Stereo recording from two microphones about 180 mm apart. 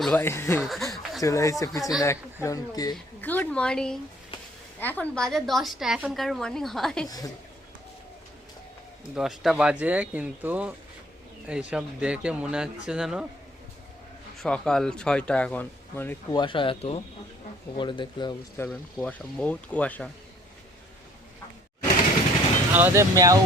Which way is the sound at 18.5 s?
10° left (ahead or behind).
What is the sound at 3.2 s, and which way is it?
A woman's voice, 10° left (ahead or behind).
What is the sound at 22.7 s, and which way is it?
Speech, 15° right (ahead or behind).